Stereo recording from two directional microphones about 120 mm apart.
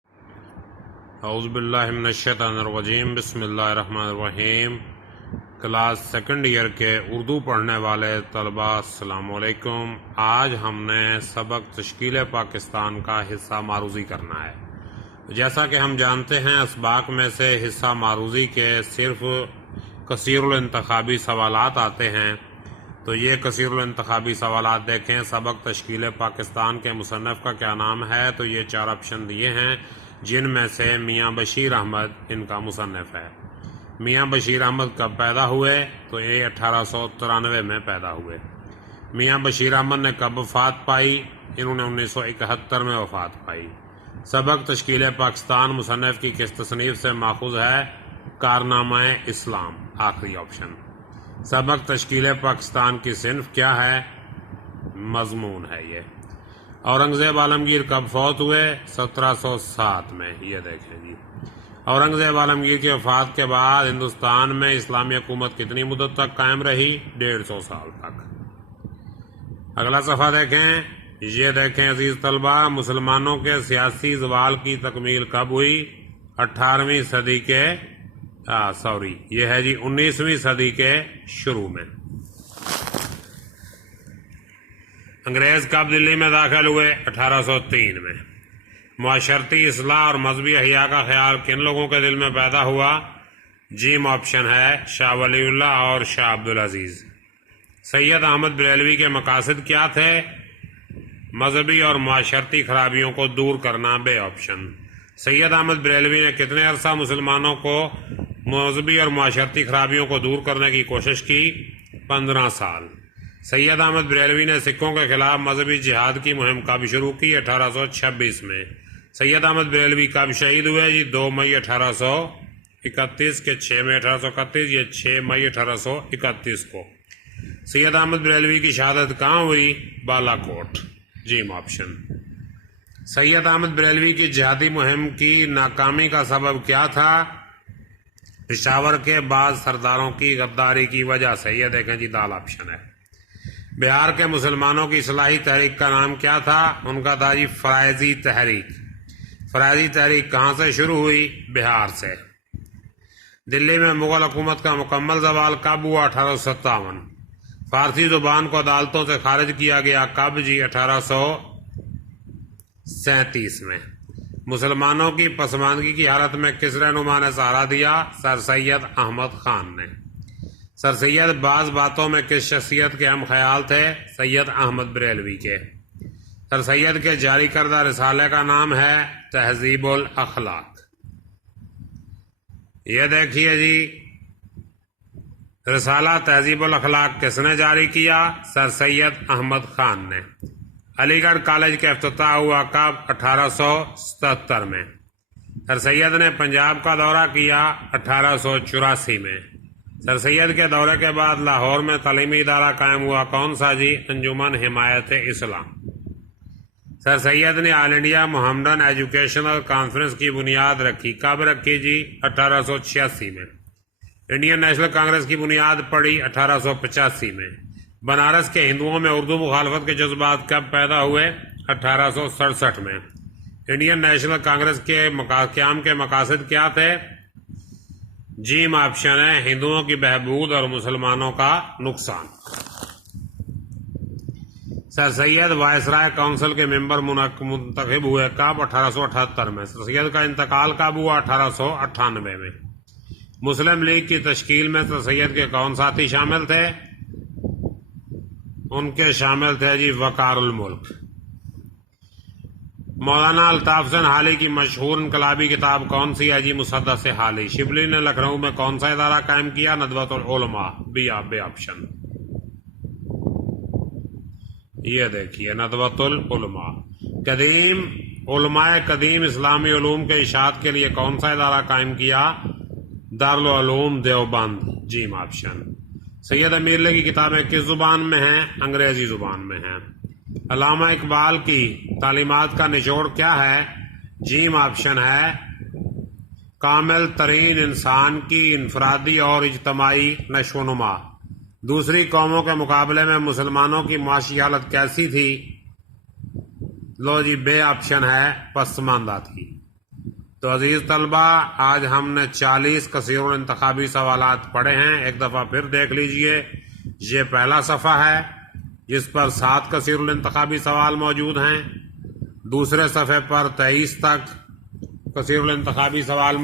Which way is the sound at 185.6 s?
25° right (ahead or behind).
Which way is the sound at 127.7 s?
35° right (ahead or behind).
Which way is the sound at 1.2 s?
25° right (ahead or behind).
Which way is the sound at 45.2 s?
30° right (ahead or behind).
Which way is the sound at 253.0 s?
25° right (ahead or behind).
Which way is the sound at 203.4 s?
20° right (ahead or behind).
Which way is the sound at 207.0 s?
30° right (ahead or behind).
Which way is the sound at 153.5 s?
30° right (ahead or behind).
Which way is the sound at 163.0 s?
35° right (ahead or behind).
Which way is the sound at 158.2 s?
25° right (ahead or behind).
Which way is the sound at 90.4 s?
20° right (ahead or behind).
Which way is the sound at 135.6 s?
35° right (ahead or behind).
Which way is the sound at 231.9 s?
30° right (ahead or behind).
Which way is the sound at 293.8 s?
30° right (ahead or behind).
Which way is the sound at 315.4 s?
45° right (ahead or behind).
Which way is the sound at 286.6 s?
30° right (ahead or behind).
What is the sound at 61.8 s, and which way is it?
A man's voice, 30° right (ahead or behind).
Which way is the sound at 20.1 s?
15° right (ahead or behind).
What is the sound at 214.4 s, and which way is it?
A man's voice, 25° right (ahead or behind).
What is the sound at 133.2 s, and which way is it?
A man's voice, 35° right (ahead or behind).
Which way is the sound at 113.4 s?
30° right (ahead or behind).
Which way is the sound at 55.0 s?
25° right (ahead or behind).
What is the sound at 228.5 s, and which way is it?
A man's voice, 25° right (ahead or behind).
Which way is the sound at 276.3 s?
35° right (ahead or behind).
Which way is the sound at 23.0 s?
25° right (ahead or behind).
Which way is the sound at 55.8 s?
35° right (ahead or behind).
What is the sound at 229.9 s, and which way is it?
A man's voice, 25° right (ahead or behind).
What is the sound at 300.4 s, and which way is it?
A man's voice, 30° right (ahead or behind).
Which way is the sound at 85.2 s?
20° right (ahead or behind).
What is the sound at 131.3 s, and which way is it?
A man's voice, 25° right (ahead or behind).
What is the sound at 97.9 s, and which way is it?
A man's voice, 25° right (ahead or behind).